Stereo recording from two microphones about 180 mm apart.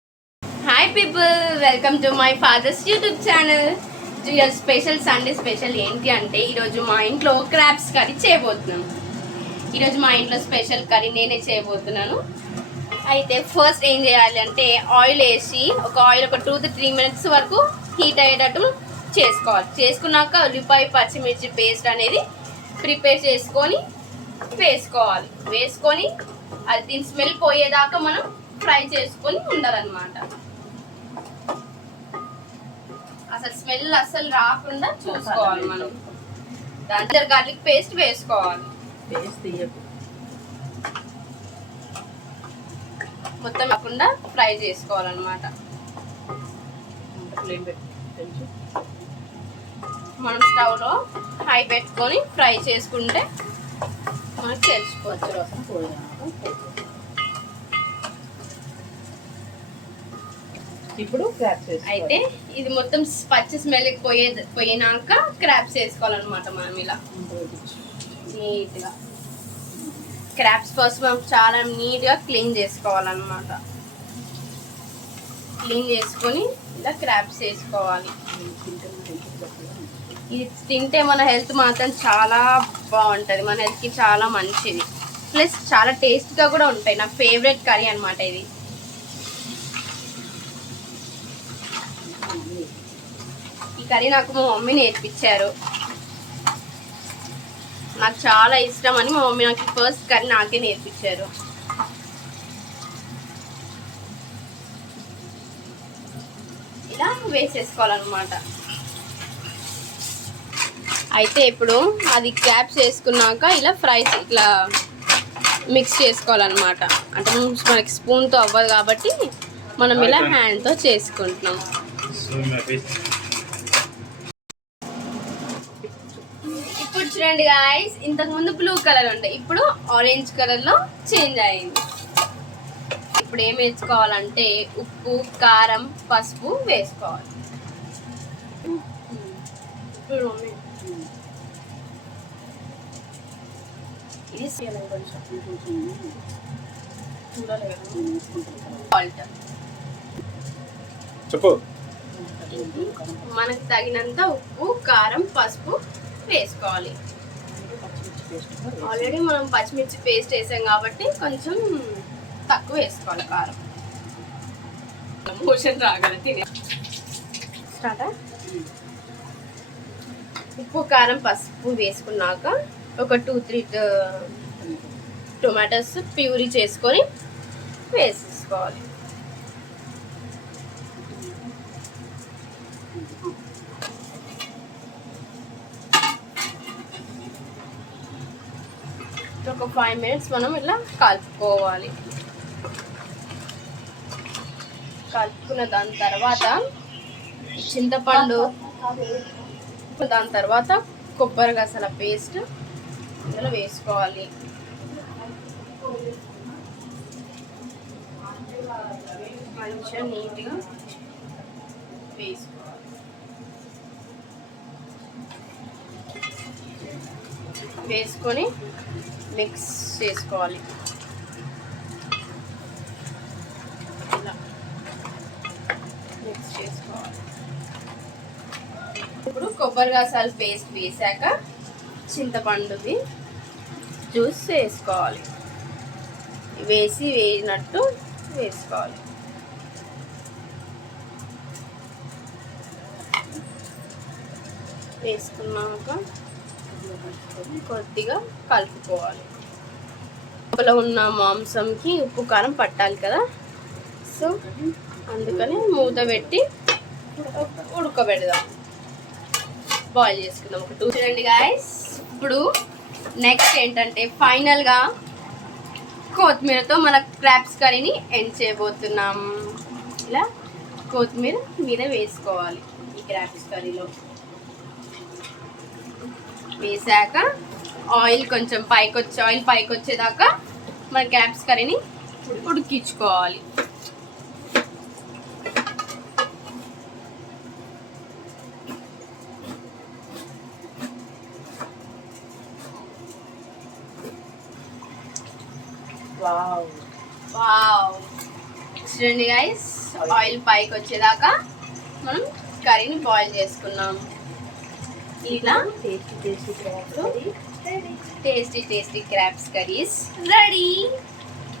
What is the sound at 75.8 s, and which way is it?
A woman's voice, 15° left (ahead or behind).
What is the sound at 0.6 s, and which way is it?
A woman's voice, 5° left (ahead or behind).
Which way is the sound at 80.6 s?
25° left (ahead or behind).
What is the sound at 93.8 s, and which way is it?
A woman's voice, 20° left (ahead or behind).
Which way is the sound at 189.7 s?
15° left (ahead or behind).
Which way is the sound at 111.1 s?
30° right (ahead or behind).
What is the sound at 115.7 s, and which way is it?
Speech, 30° right (ahead or behind).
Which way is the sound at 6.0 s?
5° left (ahead or behind).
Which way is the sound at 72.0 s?
15° left (ahead or behind).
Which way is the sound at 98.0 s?
5° left (ahead or behind).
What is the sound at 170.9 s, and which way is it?
A woman's voice, 10° left (ahead or behind).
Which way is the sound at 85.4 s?
5° left (ahead or behind).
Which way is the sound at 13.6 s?
40° left (ahead or behind).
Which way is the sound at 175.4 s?
35° left (ahead or behind).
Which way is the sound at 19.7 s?
30° left (ahead or behind).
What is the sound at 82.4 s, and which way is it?
Speech, 5° left (ahead or behind).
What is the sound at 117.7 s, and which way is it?
Speech, 25° right (ahead or behind).